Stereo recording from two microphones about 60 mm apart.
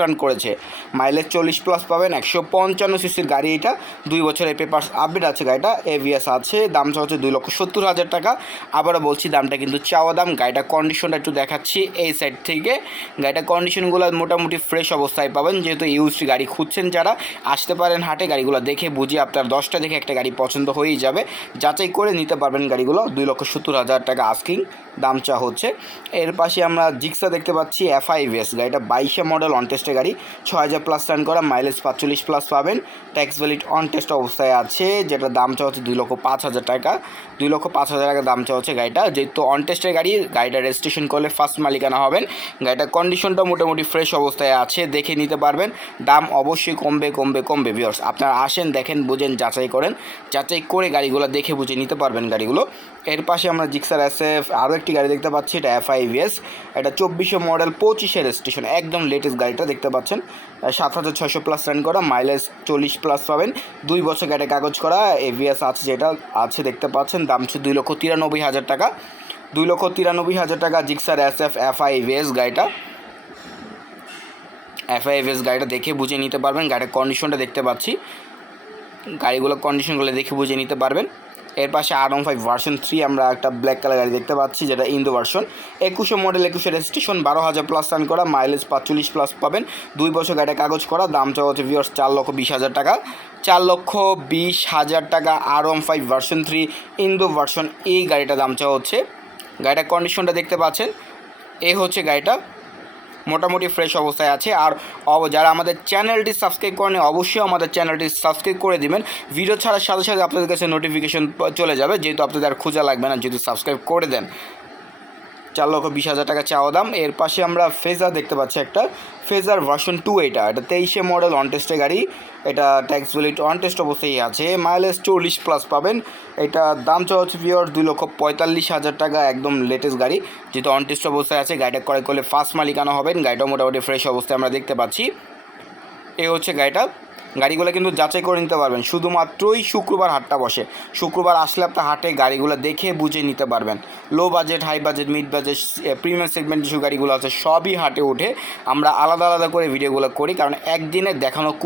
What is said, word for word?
Run করেছে, mileage চল্লিশ plus পাবেন, একশো পঞ্চান্ন সিসির গাড়ি এটা, দুই বছরের পেপারস আপডেট আছে গাড়িটা, এভিএস আছে, দাম হচ্ছে দুই লক্ষ সত্তর হাজার টাকা। আবারও বলছি দামটা কিন্তু চাওয়া দাম। গাড়িটা কন্ডিশনটা একটু দেখাচ্ছি এই সাইড থেকে, গাড়িটা কন্ডিশনগুলো মোটামুটি ফ্রেশ অবস্থায় পাবেন, যেহেতু ইউজড গাড়ি খুঁজছেন যারা আসতে পারেন হাটে, গাড়িগুলো দেখে বুঝে আপনার দশটা দেখে একটা গাড়ি পছন্দ হয়েই যাবে, যাচাই করে নিতে পারবেন গাড়িগুলো। দুই লক্ষ সত্তর হাজার টাকা আস্কিং দাম চা হচ্ছে। এর পাশে আমরা জিক্সা দেখতে পাচ্ছি এফআইভিএস, গাড়িটা বাইশে মডেল অন টেস্টের গাড়ি, ছয় হাজার প্লাস রান করা, মাইলেজ পাঁচচল্লিশ প্লাস পাবেন, ট্যাক্স ভ্যালিড অন টেস্ট অবস্থায় আছে, যেটা দাম চা হচ্ছে দুই লক্ষ পাঁচ হাজার টাকা দুই লক্ষ পাঁচ হাজার টাকা দাম চা হচ্ছে গাড়িটা। যেহেতু অন টেস্টের গাড়ি, গাড়িটা রেজিস্ট্রেশন করলে ফার্স্ট মালিকানা হবেন। গাড়িটার কন্ডিশনটা মোটামুটি ফ্রেশ অবস্থায় আছে, দেখে নিতে পারবেন। দাম অবশ্যই কমবে কমবে কমবে ভিউয়ার্স, আপনারা আসেন দেখেন বুঝেন যাচাই করেন, যাচাই করে গাড়িগুলো দেখে বুঝে নিতে পারবেন গাড়িগুলো। এর পাশে আমরা জিক্সার এসএফ আরও একটি গাড়ি দেখতে পাচ্ছি, এটা এফআইভিএস, এটা চব্বিশে মডেল পঁচিশে রেজিস্ট্রেশন, একদম লেটেস্ট গাড়িটা দেখতে পাচ্ছেন, সাত হাজার ছয়শো প্লাস রান করা, মাইলেজ চল্লিশ প্লাস পাবেন, দুই বছর গাড়িটা কাগজ করা, এভিএস আছে যেটা আছে দেখতে পাচ্ছেন, দাম হচ্ছে দুই লক্ষ তিরানব্বই হাজার টাকা দুই লক্ষ তিরানব্বই হাজার টাকা জিক্সার এসএফ এফআইভিএস গাড়িটা। এফআইভিএস গাড়িটা দেখে বুঝে নিতে পারবেন, গাড়ির কন্ডিশনটা দেখতে পাচ্ছি, গাড়িগুলো কন্ডিশনগুলো দেখে বুঝে নিতে পারবেন। এর পাশে আর ওয়ান ফাইভ ভার্সন থ্রি আমরা একটা ব্ল্যাক কালার গাড়ি দেখতে পাচ্ছি, যেটা ইন্দো ভার্সন, একুশে মডেল একুশে রেজিস্ট্রেশন, বারো হাজার প্লাস রান করা, মাইলেজ পাঁচচল্লিশ প্লাস পাবেন, দুই বছর গাড়িটা কাগজ করা, দাম চাওয়া হচ্ছে ভিউয়ার্স চার লক্ষ বিশ হাজার টাকা চার লক্ষ বিশ হাজার টাকা আর one five version three Indo version, এই গাড়িটা দাম চাওয়া হচ্ছে। গাড়িটার কন্ডিশনটা দেখতে পাচ্ছেন, এই হচ্ছে গাড়িটা, মোটামুটি ফ্রেশ অবস্থায় আছে। আর যারা আমাদের চ্যানেলটি সাবস্ক্রাইব করেন অবশ্যই আমাদের চ্যানেলটি সাবস্ক্রাইব করে দিবেন, ভিডিও ছাড়ার সাথে সাথে আপনাদের কাছে নোটিফিকেশন চলে যাবে, যেহেতু আপনাদের আর খোঁজা লাগবে না যদি সাবস্ক্রাইব করে দেন। চার লক্ষ বিশ হাজার টাকা চাওয়া দাম। এর পাশে আমরা ফেজার দেখতে পাচ্ছি, একটা ফেজার ভার্সন টু, এটা এটা তেইশে মডেল অন টেস্টের গাড়ি, এটা ট্যাক্স ভ্যালিড অন টেস্ট অবস্থায় আছে, মাইলেজ চল্লিশ প্লাস পাবেন, এটা দাম চাওয়া হচ্ছে ভিউয়ার দুই লক্ষ পঁয়তাল্লিশ হাজার টাকা, একদম লেটেস্ট গাড়ি, যেহেতু অন টেস্ট অবস্থায় আছে, গাড়িটা ক্রয় করলে ফার্স্ট মালিকানা হবেন। গাড়িটা মোটামুটি ফ্রেশ অবস্থায় আমরা দেখতে পাচ্ছি, এ হচ্ছে গাড়িটা। গাড়িগুলো কিন্তু যাচাই করে নিতে পারবেন, শুধুমাত্রই শুক্রবার হাটটা বসে, শুক্রবার আসলে আপনার হাটে গাড়িগুলো দেখে বুঝে নিতে পারবেন। Low budget, high budget, mid budget, premium segment যেসব গাড়িগুলো আছে সবই হাটে ওঠে, আমরা আলাদা আলাদা করে ভিডিওগুলো করি, কারণ একদিনে দেখানো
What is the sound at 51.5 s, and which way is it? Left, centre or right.
Speech, right.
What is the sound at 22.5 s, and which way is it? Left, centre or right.
A man's voice, right.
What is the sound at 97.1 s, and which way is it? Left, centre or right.
Speech, right.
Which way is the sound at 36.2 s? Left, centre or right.
Right.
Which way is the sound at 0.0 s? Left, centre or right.
Right.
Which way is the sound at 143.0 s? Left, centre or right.
Right.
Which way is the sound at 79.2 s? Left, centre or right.
Right.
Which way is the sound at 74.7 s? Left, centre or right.
Centre.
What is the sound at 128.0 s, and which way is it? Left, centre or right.
Speech, right.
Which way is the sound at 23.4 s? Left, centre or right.
Right.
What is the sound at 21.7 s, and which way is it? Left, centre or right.
Speech, right.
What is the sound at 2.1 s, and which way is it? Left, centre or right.
Speech, right.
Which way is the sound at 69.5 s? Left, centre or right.
Right.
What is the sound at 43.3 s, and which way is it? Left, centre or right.
Speech, right.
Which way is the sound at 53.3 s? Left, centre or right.
Right.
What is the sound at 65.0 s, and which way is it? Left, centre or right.
Speech, right.